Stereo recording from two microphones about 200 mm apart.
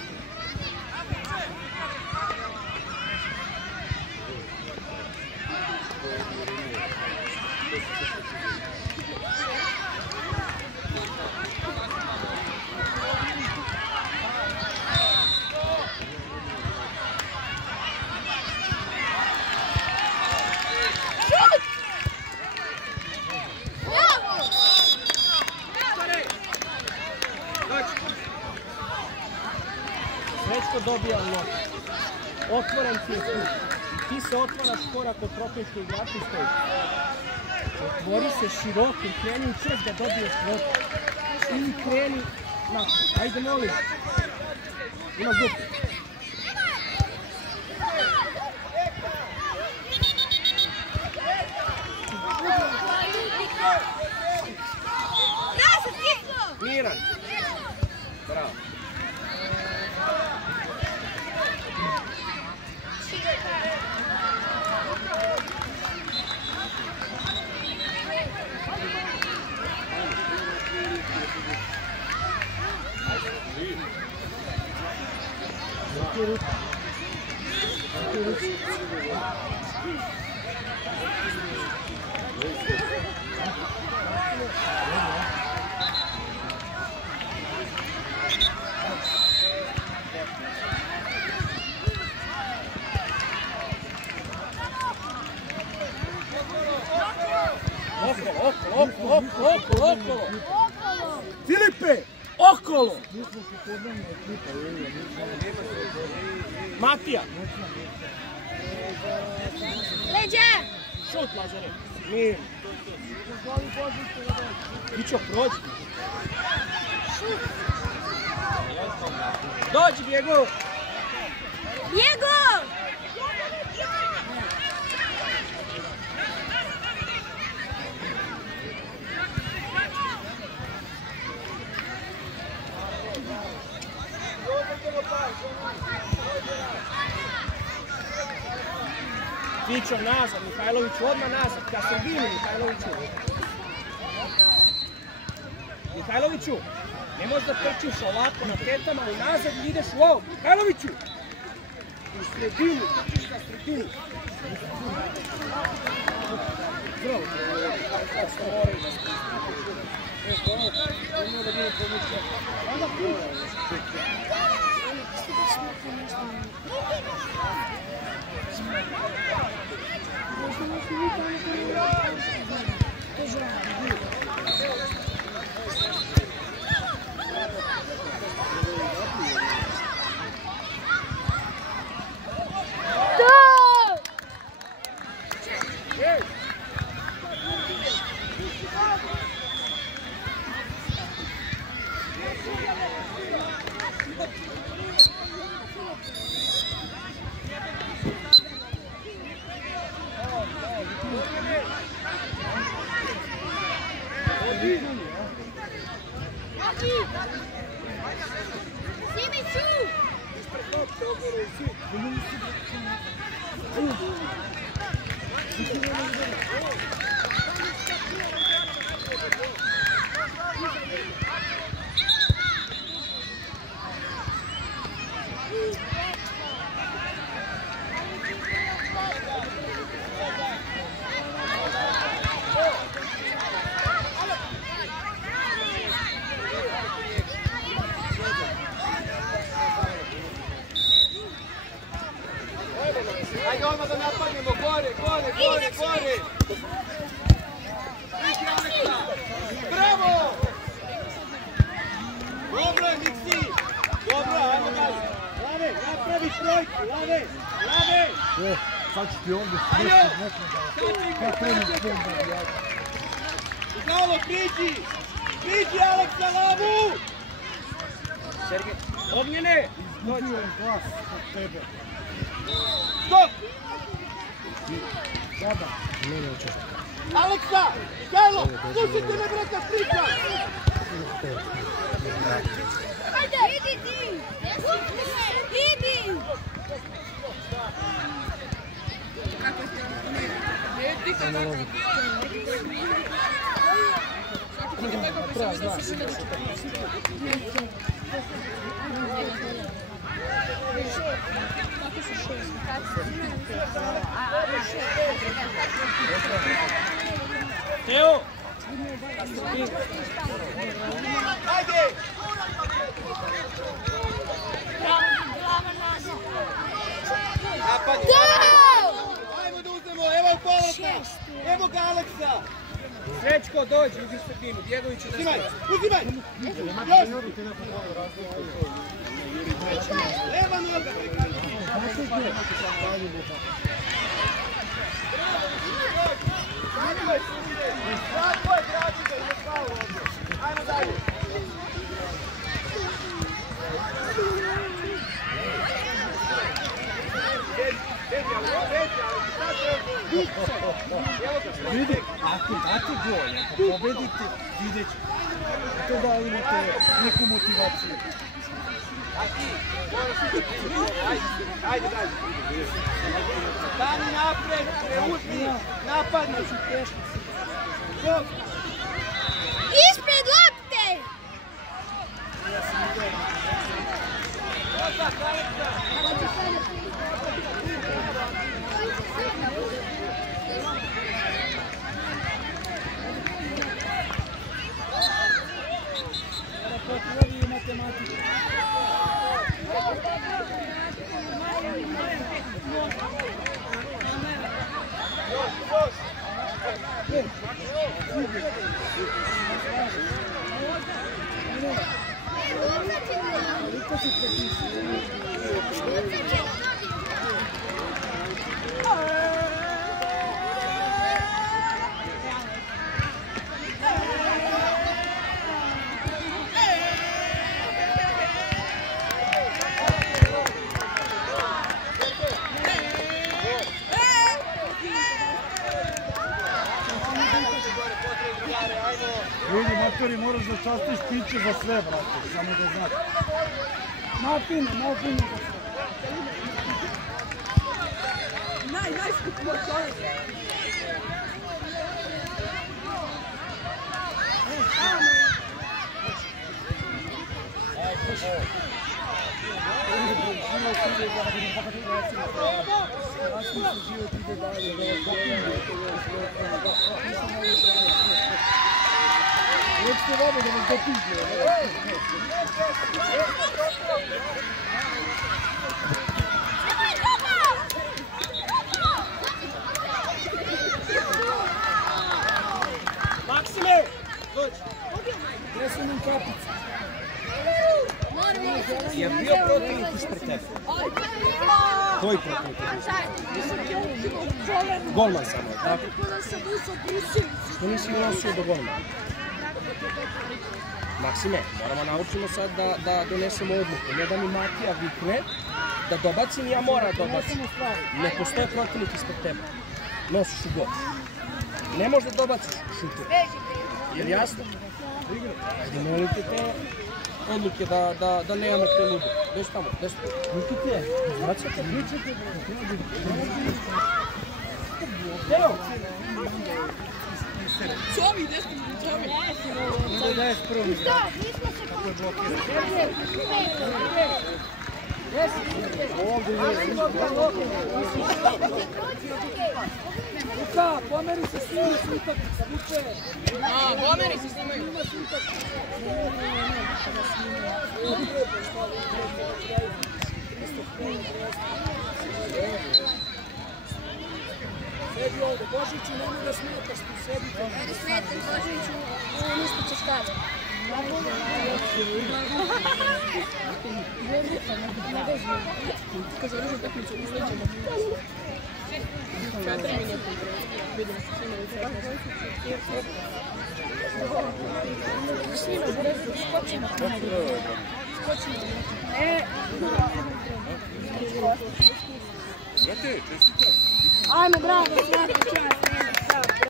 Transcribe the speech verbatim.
Srećko dobija loptu. Otvoren ti je tu. Ti se otvaraš korak od protivničke igrača i stoji. Otvori se široko i kreni u čest da dobiješ loptu. Ili kreni naprijed. Ajde molim. Ima dupu. Miran. Bravo. Okolo, okolo, okolo, okolo! Filipe! Okolo! Matija! Leđe! Šut, Lazare! Mir! Ićo, prođi! Dođi, Bijego! Bijego! Fićo nazad, Mihajloviću, odmah nazad, ka sredini Mihajloviću. Mihajloviću, ne možeš da trčiš ovako na petama, ali nazad i ideš u ovo. Mihajloviću! U sredinu, trčiš na sredinu. Zdravo, kako se moraju da spustiti. E, to je, to je da bude pomoća. Onda puno. Ajde odmah da napadnemo, gore, gore, gore, gore! Miki Aleksa! Bravo! Dobro je, Miksi! Dobro, ajmo dalje! Lave, napravi trojku, Lave! Lave! E, sad ću ti onda smrti nekoga. Kako je sve da ja? Igalo, priđi! Priđi, Aleksa, Lavu! Sergej, Ognjene! Izgubio je glas od tebe. Stop! Sada. Aleksa! Mihajlo! Slušajte me, brata, pričam! Ajde! Idi ti! Idi! Teo! Ajde! Ajmo da uzmemo, evo povrata! Evo ga Aleksa! Srećko, dođi, uđi sredinu, Djegoviću ne uzimaj, uzimaj! Leva noga, tako je, građite, ne spavo ovdje. Ajmo dalje. Vidi, ako date gol, ako pobedite, vidjet ću. To da imate neku motivaciju. Ajde dalje. Stani napred, preuzmi, napadni. Ispred lopte! Vidi, Matori, moraš da častiš piće za sve, brate, samo da znaš. Napine, napine za sve. Naj, najskupno čovjek. Lepše vamo da vas dopiđe. Maksime! Dođi! Gdje su nam kapice? Je bio protivnik ispred tebe? Koji protivnik ispred? Golman samo, tako? Što nisi nosio do golmana? Maksime, moramo naučimo sad da donesemo odluku. Ne da mi Matija vikne, da dobacim, ja moram dobacim. Ne postoje protivnik ispred tebe. Nosiš u gol. Ne možda dobaciš šuter. Je li jasno? Ajde, molite te odluke da nemamo te ljude. Dođi tamo, dođi tamo. Nikite, zvacate, pričate. Evo! Čovi, gdje smo mi čovi? Ne daješ prvo mi grad. Kako je blokirano. Ovdje je. Luka, pomeri se s njim svitak. A, pomeri se s njim. Sedi ovdje, Božiću, nemoj da smetaš tu, sedi tu. Ne smetaš, Božiću, ovo ništa ćeš staviti. Kad završim takmicu, izleđemo. Četiri minuta, vidimo se svima u treći. Svima, skočimo. Skočimo. E! Brate, čestite. Ajmo, bravo, svaka čast.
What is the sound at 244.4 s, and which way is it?
Run, 10° left (ahead or behind).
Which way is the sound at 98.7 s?
35° left (ahead or behind).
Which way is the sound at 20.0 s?
50° left (ahead or behind).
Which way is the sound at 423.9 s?
40° left (ahead or behind).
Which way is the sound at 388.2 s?
40° right (ahead or behind).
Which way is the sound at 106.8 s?
35° left (ahead or behind).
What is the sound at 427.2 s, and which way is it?
Run, 35° left (ahead or behind).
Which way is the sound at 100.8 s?
25° left (ahead or behind).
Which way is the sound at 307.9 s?
30° left (ahead or behind).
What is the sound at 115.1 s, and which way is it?
Speech, 40° left (ahead or behind).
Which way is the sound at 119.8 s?
20° left (ahead or behind).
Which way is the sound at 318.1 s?
40° left (ahead or behind).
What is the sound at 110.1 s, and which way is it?
Speech, 35° left (ahead or behind).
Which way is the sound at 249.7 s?
50° right (ahead or behind).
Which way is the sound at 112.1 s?
45° left (ahead or behind).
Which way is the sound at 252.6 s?
40° right (ahead or behind).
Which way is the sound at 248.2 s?
30° left (ahead or behind).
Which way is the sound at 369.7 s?
40° right (ahead or behind).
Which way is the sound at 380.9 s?
55° left (ahead or behind).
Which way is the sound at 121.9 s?
10° left (ahead or behind).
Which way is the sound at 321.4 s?
40° right (ahead or behind).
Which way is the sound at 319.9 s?
45° right (ahead or behind).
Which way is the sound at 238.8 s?
55° right (ahead or behind).